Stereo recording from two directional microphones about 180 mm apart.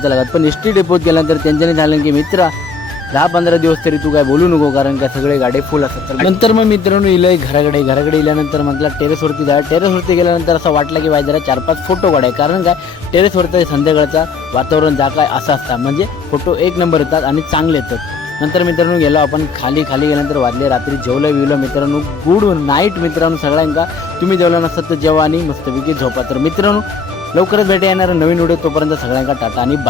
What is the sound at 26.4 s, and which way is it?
Speech, 20° left (ahead or behind).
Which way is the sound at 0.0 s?
15° left (ahead or behind).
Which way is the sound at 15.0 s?
30° left (ahead or behind).